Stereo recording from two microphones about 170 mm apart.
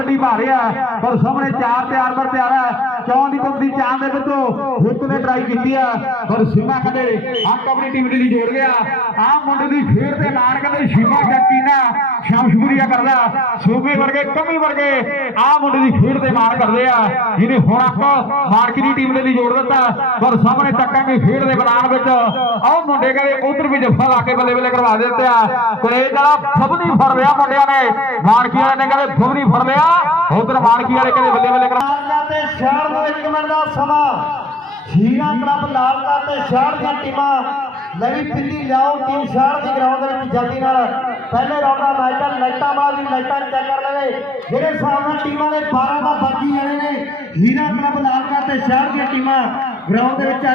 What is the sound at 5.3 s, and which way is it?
A man's voice, 20° left (ahead or behind).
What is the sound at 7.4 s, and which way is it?
A man's voice, 60° left (ahead or behind).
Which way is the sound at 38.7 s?
Centre (ahead or behind).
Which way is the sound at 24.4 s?
20° left (ahead or behind).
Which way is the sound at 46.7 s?
30° left (ahead or behind).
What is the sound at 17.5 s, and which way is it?
A man's voice, 45° left (ahead or behind).